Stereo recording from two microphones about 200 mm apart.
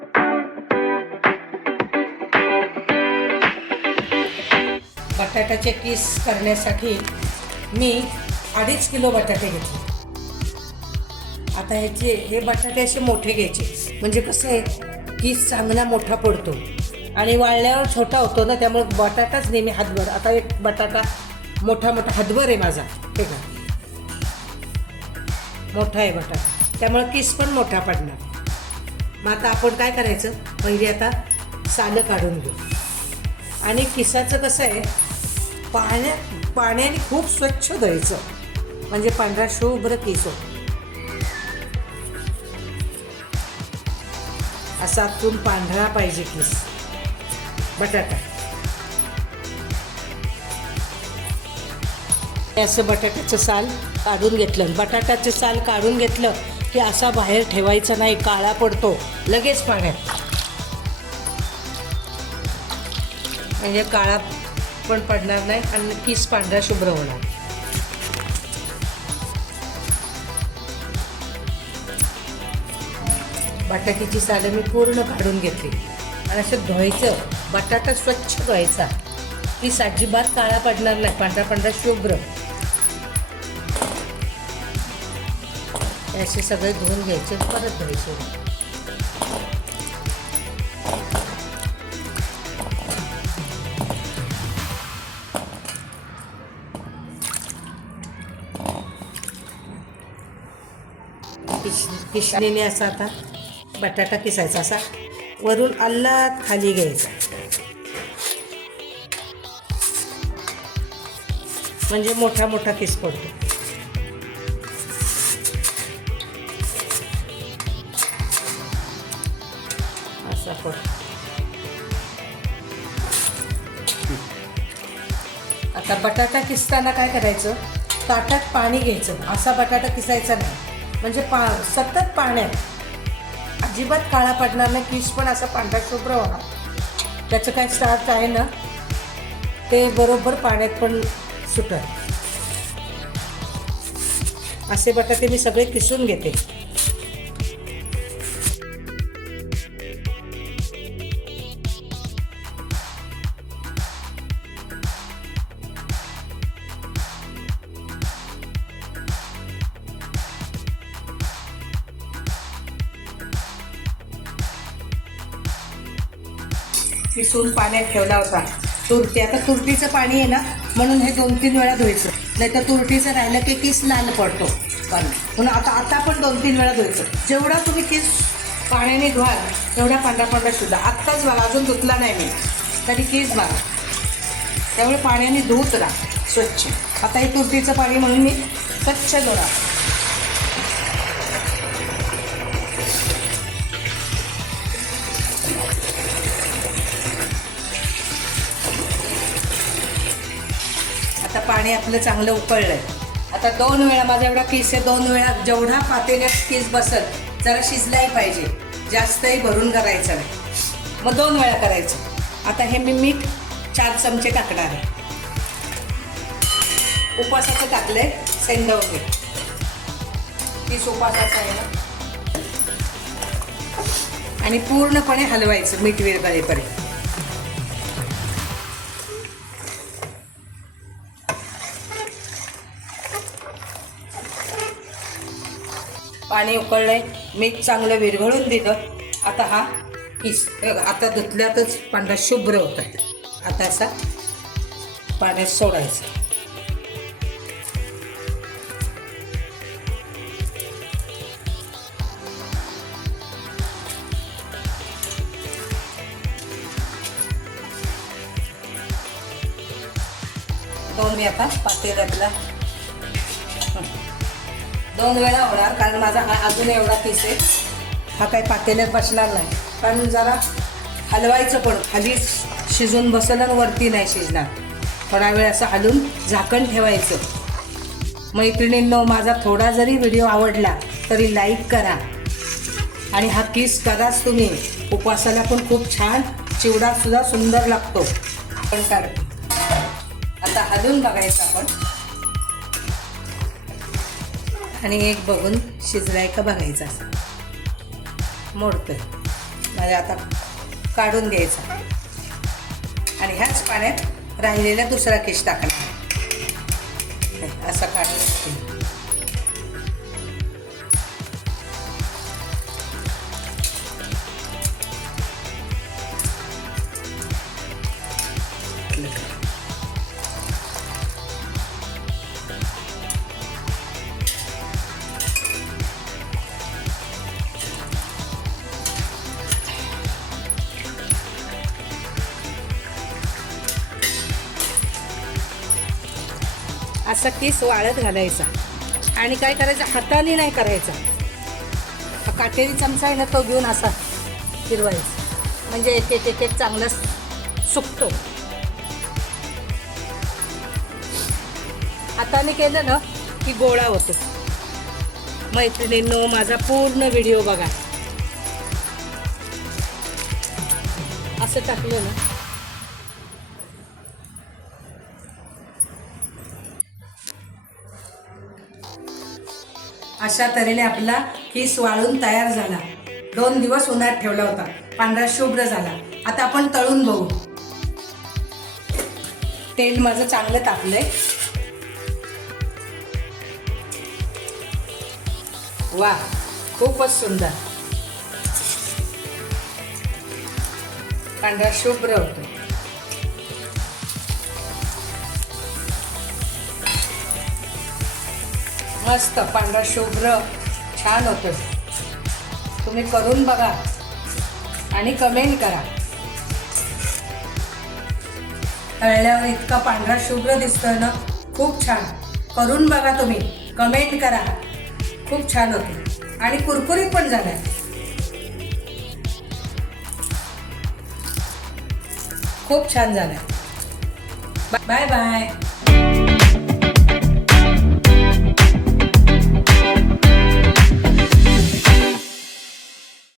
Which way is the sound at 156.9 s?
Centre (ahead or behind).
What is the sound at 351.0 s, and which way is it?
Music, centre (ahead or behind).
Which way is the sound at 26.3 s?
Centre (ahead or behind).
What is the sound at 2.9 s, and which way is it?
Music, centre (ahead or behind).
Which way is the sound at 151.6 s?
Centre (ahead or behind).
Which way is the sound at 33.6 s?
35° right (ahead or behind).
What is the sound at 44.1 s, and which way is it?
Music, centre (ahead or behind).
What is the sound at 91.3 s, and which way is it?
Music, centre (ahead or behind).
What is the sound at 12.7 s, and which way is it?
Speech, 40° right (ahead or behind).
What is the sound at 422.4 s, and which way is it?
A woman's voice, 5° right (ahead or behind).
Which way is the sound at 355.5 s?
40° right (ahead or behind).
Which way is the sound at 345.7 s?
5° right (ahead or behind).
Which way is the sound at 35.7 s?
35° right (ahead or behind).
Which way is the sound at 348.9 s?
Centre (ahead or behind).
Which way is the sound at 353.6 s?
35° right (ahead or behind).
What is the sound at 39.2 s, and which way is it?
Speech, 25° right (ahead or behind).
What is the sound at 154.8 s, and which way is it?
Music, centre (ahead or behind).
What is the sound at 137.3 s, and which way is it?
A woman's voice, 20° right (ahead or behind).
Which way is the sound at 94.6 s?
Centre (ahead or behind).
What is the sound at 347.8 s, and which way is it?
Speech, centre (ahead or behind).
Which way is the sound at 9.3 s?
Centre (ahead or behind).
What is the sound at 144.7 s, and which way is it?
Speech, 35° right (ahead or behind).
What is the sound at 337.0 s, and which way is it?
Speech, 35° right (ahead or behind).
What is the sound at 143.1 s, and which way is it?
Music, centre (ahead or behind).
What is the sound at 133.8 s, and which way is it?
A woman's voice, 20° right (ahead or behind).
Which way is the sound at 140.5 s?
30° right (ahead or behind).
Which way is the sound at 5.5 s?
25° right (ahead or behind).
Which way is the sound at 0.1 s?
Centre (ahead or behind).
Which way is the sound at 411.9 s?
5° left (ahead or behind).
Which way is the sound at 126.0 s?
25° right (ahead or behind).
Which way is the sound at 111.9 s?
35° right (ahead or behind).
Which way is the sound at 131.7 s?
15° right (ahead or behind).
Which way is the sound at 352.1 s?
15° right (ahead or behind).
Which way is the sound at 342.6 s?
15° right (ahead or behind).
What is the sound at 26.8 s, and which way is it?
A woman's voice, 40° right (ahead or behind).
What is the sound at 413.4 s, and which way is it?
A woman's voice, centre (ahead or behind).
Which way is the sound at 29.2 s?
40° right (ahead or behind).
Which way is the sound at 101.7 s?
30° right (ahead or behind).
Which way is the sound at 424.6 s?
Centre (ahead or behind).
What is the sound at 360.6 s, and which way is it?
Music, centre (ahead or behind).